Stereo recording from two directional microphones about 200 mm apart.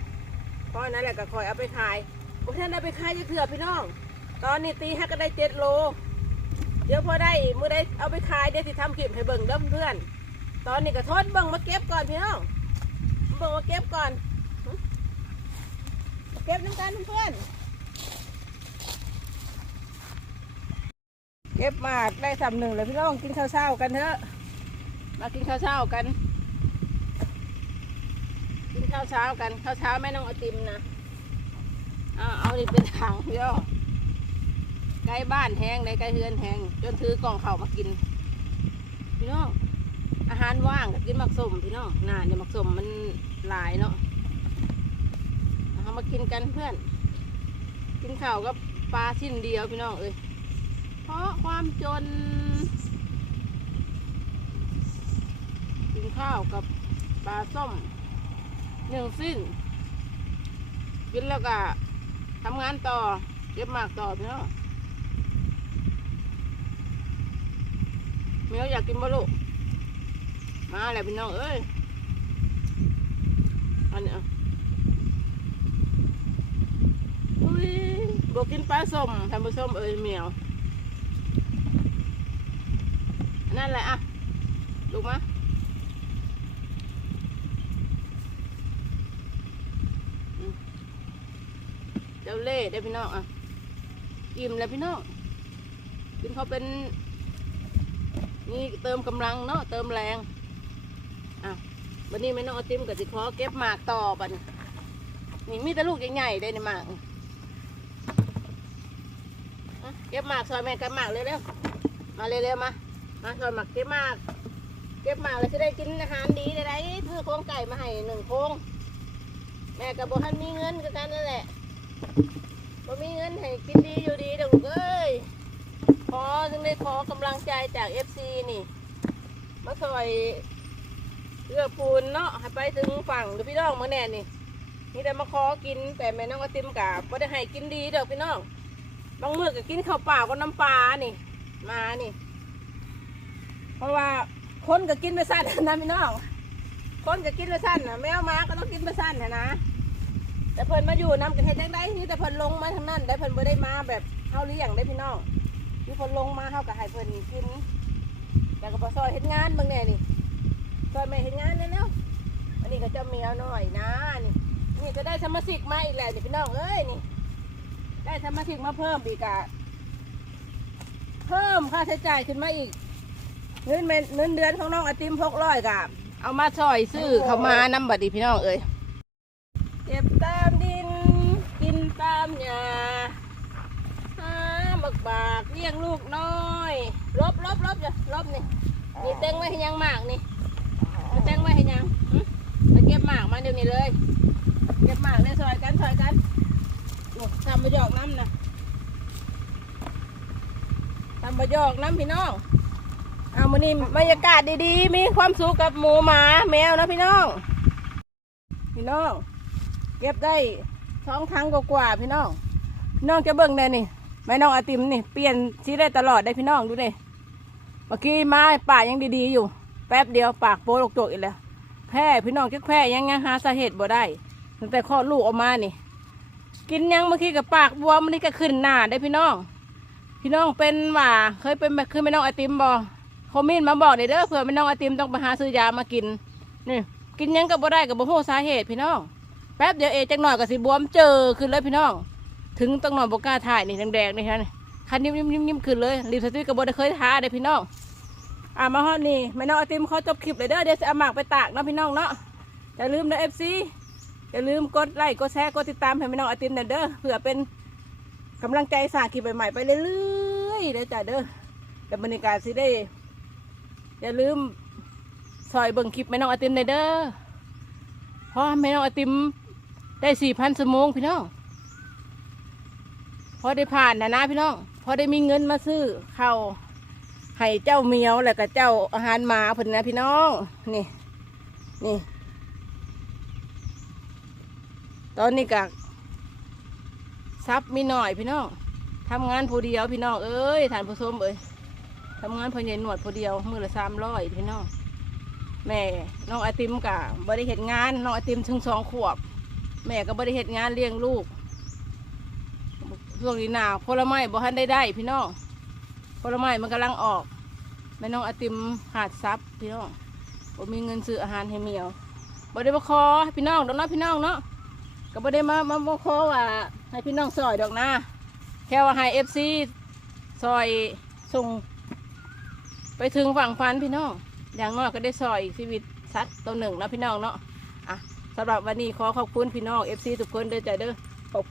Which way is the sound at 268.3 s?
5° right (ahead or behind).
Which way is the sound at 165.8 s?
15° right (ahead or behind).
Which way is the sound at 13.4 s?
10° right (ahead or behind).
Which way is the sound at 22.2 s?
5° right (ahead or behind).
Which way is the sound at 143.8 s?
5° right (ahead or behind).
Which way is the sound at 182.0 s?
5° right (ahead or behind).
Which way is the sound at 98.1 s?
5° right (ahead or behind).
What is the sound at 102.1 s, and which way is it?
Speech, 5° right (ahead or behind).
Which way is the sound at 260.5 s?
15° right (ahead or behind).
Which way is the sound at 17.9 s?
25° right (ahead or behind).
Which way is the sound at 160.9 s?
15° right (ahead or behind).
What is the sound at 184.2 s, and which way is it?
Speech, 5° right (ahead or behind).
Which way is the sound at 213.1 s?
10° right (ahead or behind).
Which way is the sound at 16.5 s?
20° right (ahead or behind).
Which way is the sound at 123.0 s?
Centre (ahead or behind).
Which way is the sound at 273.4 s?
5° right (ahead or behind).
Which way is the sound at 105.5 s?
5° right (ahead or behind).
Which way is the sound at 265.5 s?
10° right (ahead or behind).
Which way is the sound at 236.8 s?
5° right (ahead or behind).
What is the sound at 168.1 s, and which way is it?
Speech, 10° right (ahead or behind).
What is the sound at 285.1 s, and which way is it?
Speech, centre (ahead or behind).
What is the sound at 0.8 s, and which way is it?
Speech, 10° right (ahead or behind).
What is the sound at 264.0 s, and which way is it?
A man's voice, 10° right (ahead or behind).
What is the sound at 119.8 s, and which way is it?
Speech, centre (ahead or behind).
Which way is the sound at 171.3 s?
15° right (ahead or behind).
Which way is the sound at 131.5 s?
5° right (ahead or behind).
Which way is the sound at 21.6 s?
10° left (ahead or behind).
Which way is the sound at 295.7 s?
5° right (ahead or behind).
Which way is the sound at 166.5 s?
15° right (ahead or behind).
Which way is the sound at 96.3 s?
5° right (ahead or behind).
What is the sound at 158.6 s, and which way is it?
Speech, 10° right (ahead or behind).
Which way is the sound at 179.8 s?
Centre (ahead or behind).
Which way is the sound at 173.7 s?
15° right (ahead or behind).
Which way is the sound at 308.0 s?
5° right (ahead or behind).